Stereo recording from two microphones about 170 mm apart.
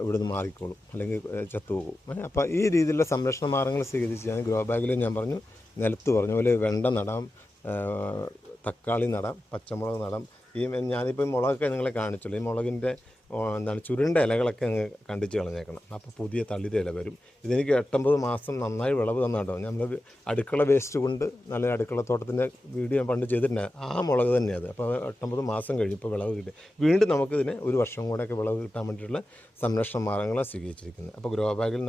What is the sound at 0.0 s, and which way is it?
Speech, 20° left (ahead or behind).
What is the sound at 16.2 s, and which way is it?
Speech, 5° left (ahead or behind).